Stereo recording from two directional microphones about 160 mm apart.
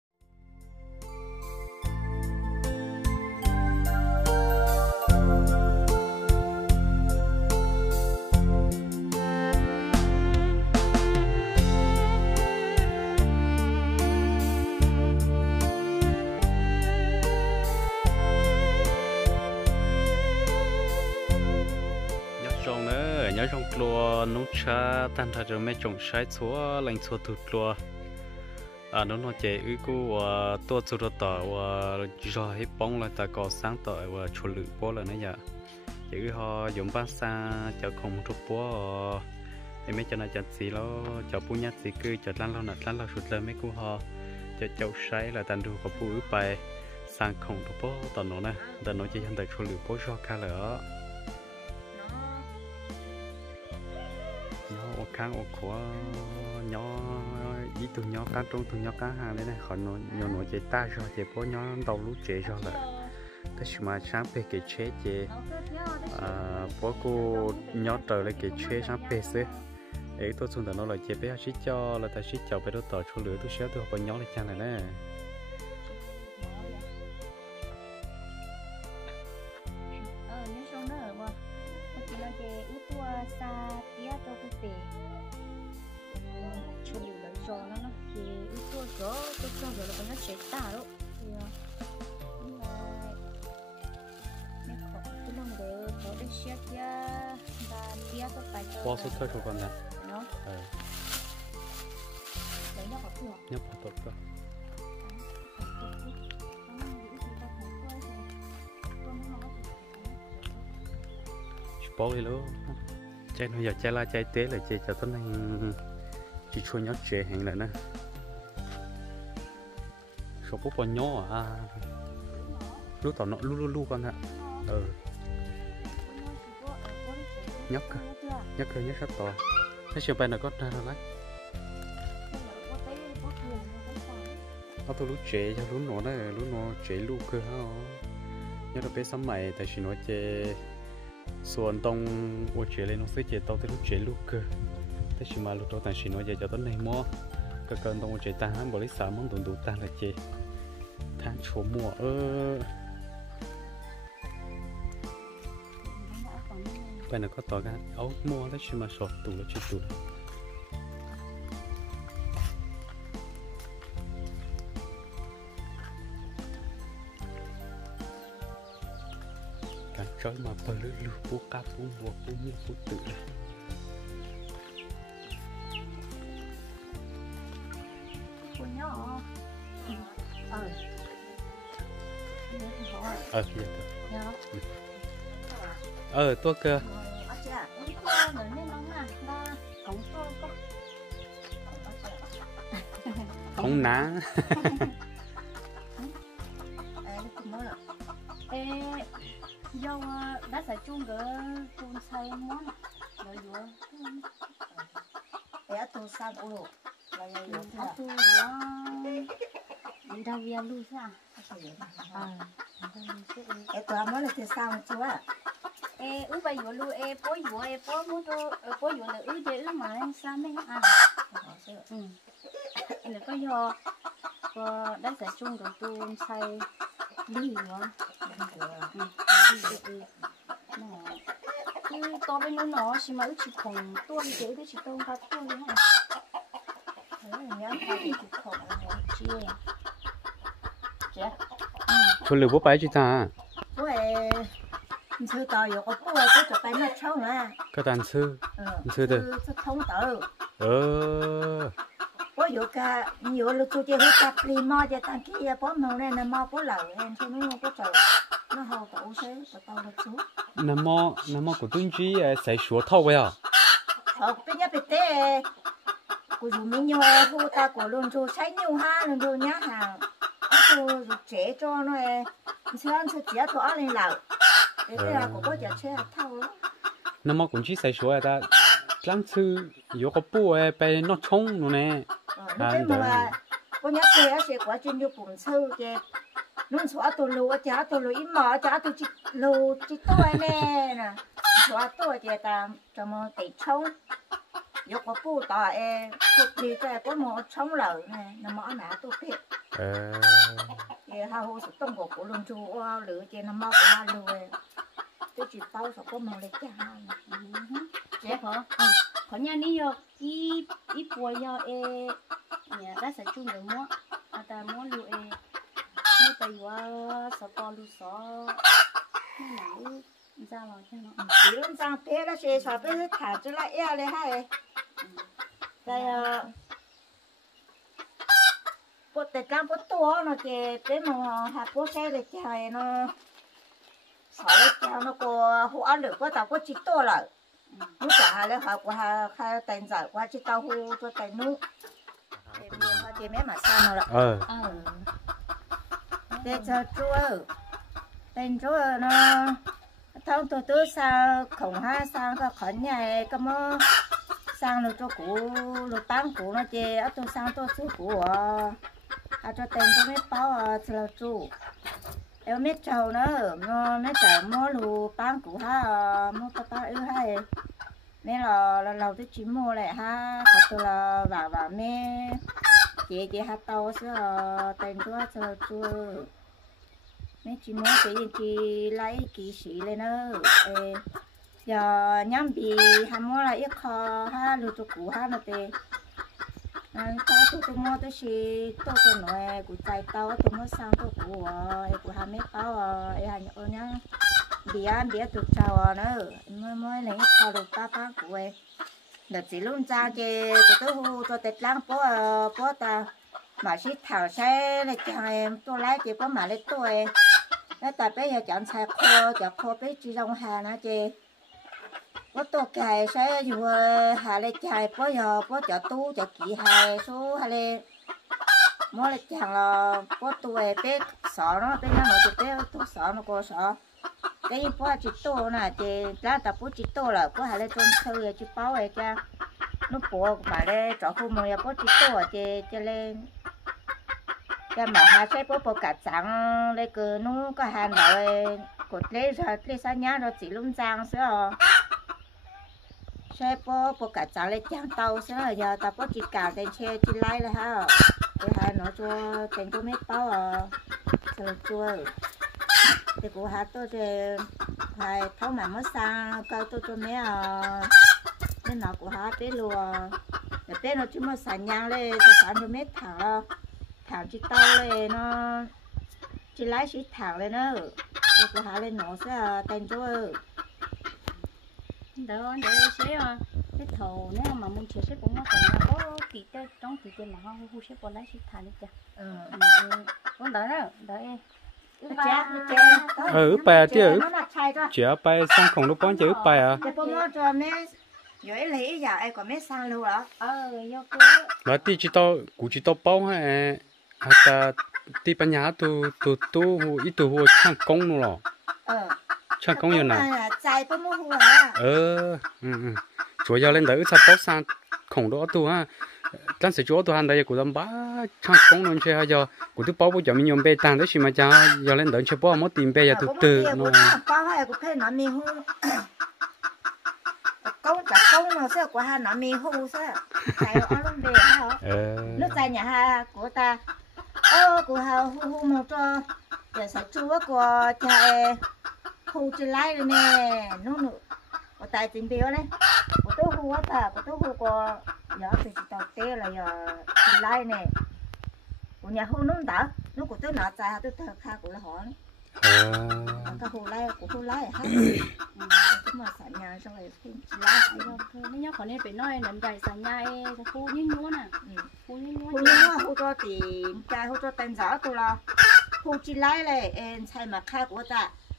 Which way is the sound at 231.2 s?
25° left (ahead or behind).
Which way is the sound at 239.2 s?
30° left (ahead or behind).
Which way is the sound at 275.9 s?
25° left (ahead or behind).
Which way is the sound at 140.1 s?
5° left (ahead or behind).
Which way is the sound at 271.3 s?
15° right (ahead or behind).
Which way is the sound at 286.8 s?
15° right (ahead or behind).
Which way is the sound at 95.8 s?
5° right (ahead or behind).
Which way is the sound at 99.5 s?
Centre (ahead or behind).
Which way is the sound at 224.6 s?
20° left (ahead or behind).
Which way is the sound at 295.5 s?
10° right (ahead or behind).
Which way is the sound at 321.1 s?
30° left (ahead or behind).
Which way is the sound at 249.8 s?
15° right (ahead or behind).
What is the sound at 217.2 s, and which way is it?
Chicken, 20° left (ahead or behind).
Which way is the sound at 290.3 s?
15° right (ahead or behind).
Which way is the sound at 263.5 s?
25° left (ahead or behind).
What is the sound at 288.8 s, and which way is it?
Chicken, 25° left (ahead or behind).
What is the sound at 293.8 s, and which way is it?
Chicken, 25° left (ahead or behind).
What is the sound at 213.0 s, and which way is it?
Chicken, 20° left (ahead or behind).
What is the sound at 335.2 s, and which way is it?
Speech, 10° right (ahead or behind).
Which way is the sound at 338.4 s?
10° right (ahead or behind).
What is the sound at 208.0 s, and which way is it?
Chicken, 25° left (ahead or behind).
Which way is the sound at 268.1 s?
15° right (ahead or behind).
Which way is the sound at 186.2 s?
35° right (ahead or behind).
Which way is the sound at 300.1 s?
20° left (ahead or behind).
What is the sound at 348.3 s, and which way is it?
Speech, 10° right (ahead or behind).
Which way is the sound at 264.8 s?
15° right (ahead or behind).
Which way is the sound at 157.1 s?
35° right (ahead or behind).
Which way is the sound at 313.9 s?
25° left (ahead or behind).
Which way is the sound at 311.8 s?
25° left (ahead or behind).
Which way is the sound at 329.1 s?
10° right (ahead or behind).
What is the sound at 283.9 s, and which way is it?
Chicken, 25° left (ahead or behind).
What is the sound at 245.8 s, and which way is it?
Speech, 20° left (ahead or behind).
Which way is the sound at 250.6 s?
30° right (ahead or behind).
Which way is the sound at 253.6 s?
25° left (ahead or behind).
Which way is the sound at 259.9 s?
25° left (ahead or behind).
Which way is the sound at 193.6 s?
30° right (ahead or behind).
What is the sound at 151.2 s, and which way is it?
Speech, 30° right (ahead or behind).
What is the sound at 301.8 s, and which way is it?
Speech, 15° right (ahead or behind).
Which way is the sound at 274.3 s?
25° left (ahead or behind).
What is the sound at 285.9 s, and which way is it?
Chicken, 20° left (ahead or behind).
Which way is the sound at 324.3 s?
25° left (ahead or behind).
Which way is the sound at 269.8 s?
25° left (ahead or behind).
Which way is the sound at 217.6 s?
10° left (ahead or behind).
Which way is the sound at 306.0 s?
25° left (ahead or behind).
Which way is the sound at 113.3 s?
Centre (ahead or behind).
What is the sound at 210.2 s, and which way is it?
Speech, 15° left (ahead or behind).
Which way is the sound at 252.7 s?
15° right (ahead or behind).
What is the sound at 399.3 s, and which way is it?
Speech, 20° right (ahead or behind).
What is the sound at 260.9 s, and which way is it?
Speech, 40° right (ahead or behind).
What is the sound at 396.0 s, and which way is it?
Speech, 20° right (ahead or behind).